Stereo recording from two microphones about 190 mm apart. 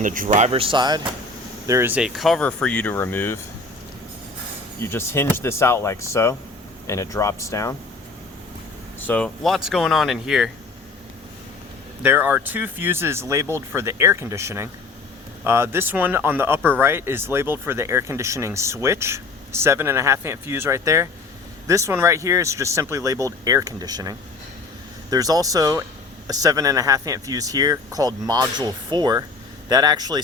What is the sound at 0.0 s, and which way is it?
Speech, 45° right (ahead or behind).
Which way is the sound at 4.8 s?
10° left (ahead or behind).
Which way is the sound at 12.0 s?
10° right (ahead or behind).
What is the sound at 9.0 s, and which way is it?
Speech, 5° left (ahead or behind).